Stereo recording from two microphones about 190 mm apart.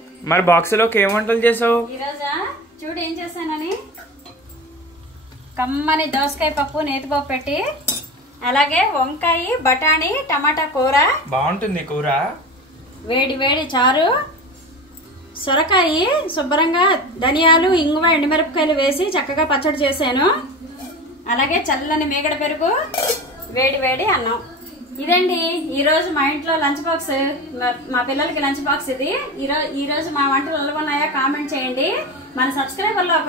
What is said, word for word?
మరి బాక్స్ లోకి ఏం వంటలు చేసావు ఈరోజా? చూడు ఏం చేశానని. కమ్మని దోసకాయ పప్పు నేతి పప్పు పెట్టి, అలాగే వంకాయ బఠానీ టమాటా కూర. బాగుంటుంది కూర. వేడి వేడి చారు, సొరకాయ శుభ్రంగా ధనియాలు ఇంగువ ఎండుమిరపకాయలు వేసి చక్కగా పచ్చడి చేశాను. అలాగే చల్లని మేగడ పెరుగు, వేడి వేడి అన్నం. ఇదండి ఈరోజు మా ఇంట్లో లంచ్ బాక్స్. మా పిల్లలకి లంచ్ బాక్స్ ఇది. ఈరోజు ఈరోజు మా వంటలు ఎలా ఉన్నాయో కామెంట్ చేయండి. మన సబ్స్క్రైబర్లో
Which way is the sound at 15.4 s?
25° left (ahead or behind).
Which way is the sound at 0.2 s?
15° left (ahead or behind).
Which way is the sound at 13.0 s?
25° left (ahead or behind).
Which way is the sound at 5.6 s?
10° right (ahead or behind).